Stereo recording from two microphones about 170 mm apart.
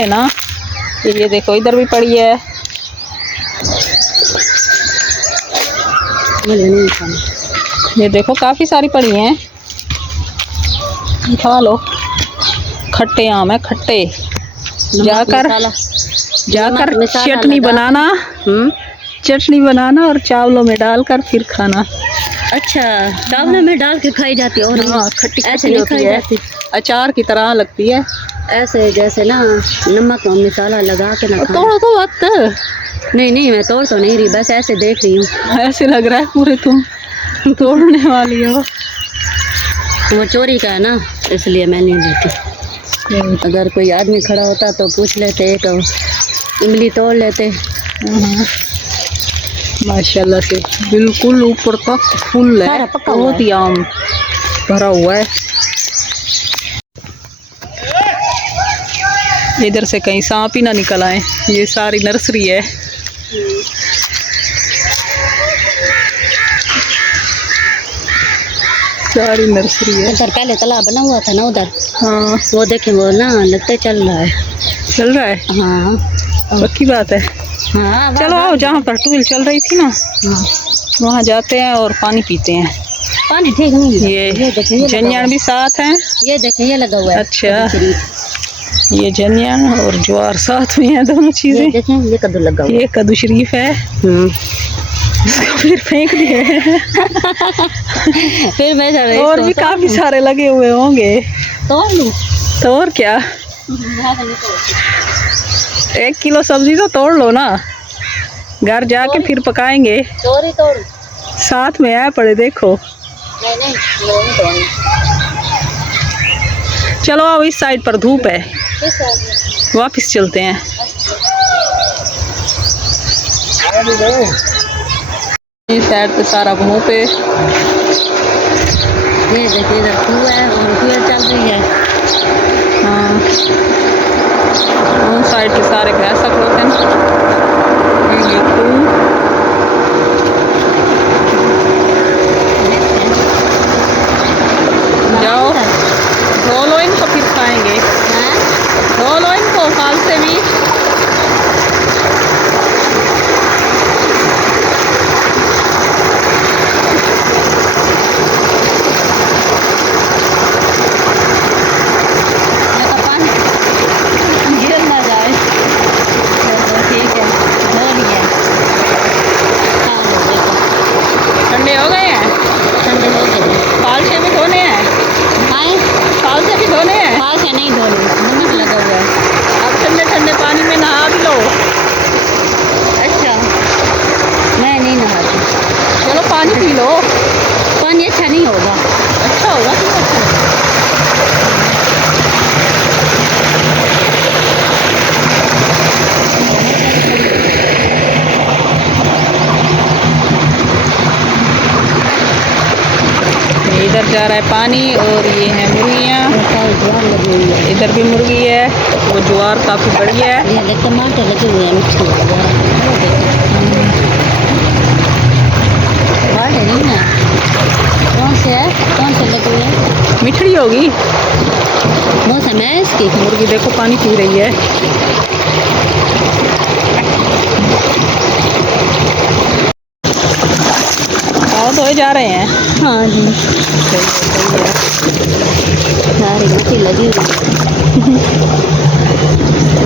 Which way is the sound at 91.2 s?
Centre (ahead or behind).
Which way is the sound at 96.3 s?
5° left (ahead or behind).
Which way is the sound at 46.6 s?
60° right (ahead or behind).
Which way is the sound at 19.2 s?
5° right (ahead or behind).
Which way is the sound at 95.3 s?
5° left (ahead or behind).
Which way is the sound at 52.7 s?
30° right (ahead or behind).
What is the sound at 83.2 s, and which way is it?
Speech, 65° left (ahead or behind).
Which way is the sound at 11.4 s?
5° right (ahead or behind).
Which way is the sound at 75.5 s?
60° left (ahead or behind).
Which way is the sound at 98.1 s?
55° left (ahead or behind).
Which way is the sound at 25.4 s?
50° right (ahead or behind).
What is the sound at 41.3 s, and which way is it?
Speech, 45° right (ahead or behind).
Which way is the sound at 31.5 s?
Centre (ahead or behind).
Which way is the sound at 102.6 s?
5° left (ahead or behind).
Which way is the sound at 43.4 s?
55° right (ahead or behind).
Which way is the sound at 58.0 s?
45° left (ahead or behind).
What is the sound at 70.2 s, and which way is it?
Speech, 45° left (ahead or behind).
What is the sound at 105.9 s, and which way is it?
Speech, 10° left (ahead or behind).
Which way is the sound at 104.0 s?
30° left (ahead or behind).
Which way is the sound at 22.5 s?
45° right (ahead or behind).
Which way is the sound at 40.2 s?
70° right (ahead or behind).